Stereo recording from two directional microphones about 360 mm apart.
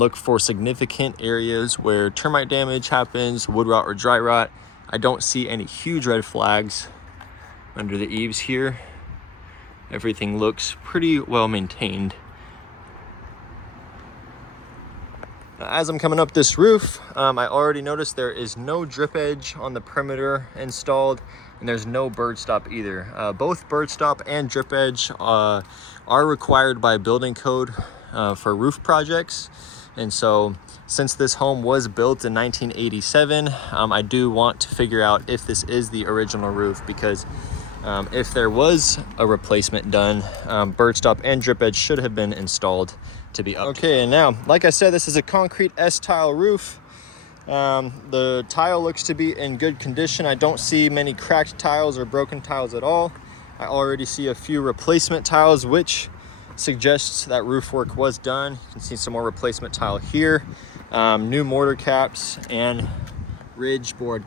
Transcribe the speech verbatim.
Look for significant areas where termite damage happens, wood rot or dry rot. I don't see any huge red flags under the eaves here. Everything looks pretty well maintained. As I'm coming up this roof, um, I already noticed there is no drip edge on the perimeter installed, and there's no bird stop either. Uh, both bird stop and drip edge uh, are required by building code uh, for roof projects. And so since this home was built in nineteen eighty-seven, um, I do want to figure out if this is the original roof, because um, if there was a replacement done, um, bird stop and drip edge should have been installed to be up. Okay, and now, like I said, this is a concrete S-tile roof. Um, the tile looks to be in good condition. I don't see many cracked tiles or broken tiles at all. I already see a few replacement tiles, which suggests that roof work was done. You can see some more replacement tile here, um, new mortar caps and ridge board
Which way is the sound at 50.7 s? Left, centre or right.
Left.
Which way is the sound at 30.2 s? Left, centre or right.
Centre.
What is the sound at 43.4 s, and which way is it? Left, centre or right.
Speech, centre.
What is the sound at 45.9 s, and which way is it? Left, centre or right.
Speech, centre.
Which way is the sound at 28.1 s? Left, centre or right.
Centre.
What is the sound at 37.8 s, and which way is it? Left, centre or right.
Speech, centre.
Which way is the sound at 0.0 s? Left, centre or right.
Centre.